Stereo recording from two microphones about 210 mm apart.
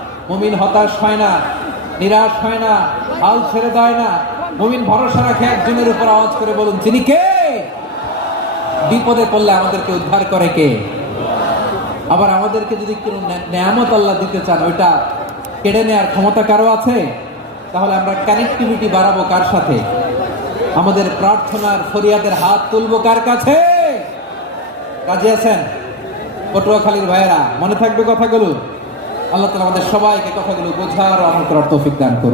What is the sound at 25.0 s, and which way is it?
A man's voice, 30° right (ahead or behind).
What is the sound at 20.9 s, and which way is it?
A man's voice, 30° right (ahead or behind).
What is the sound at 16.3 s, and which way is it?
A man's voice, 30° right (ahead or behind).